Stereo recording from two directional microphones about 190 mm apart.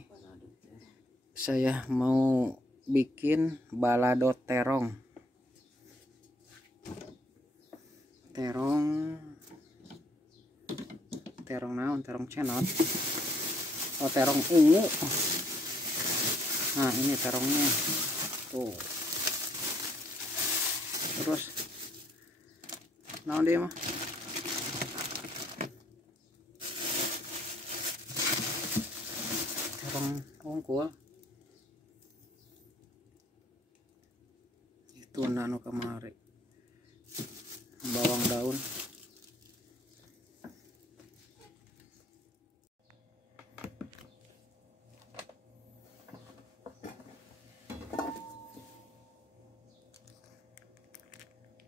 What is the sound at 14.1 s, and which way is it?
Speech, 10° right (ahead or behind).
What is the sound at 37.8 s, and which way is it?
Speech, centre (ahead or behind).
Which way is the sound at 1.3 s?
5° right (ahead or behind).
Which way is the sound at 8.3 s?
20° right (ahead or behind).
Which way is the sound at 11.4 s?
15° right (ahead or behind).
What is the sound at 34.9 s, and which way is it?
Speech, 20° right (ahead or behind).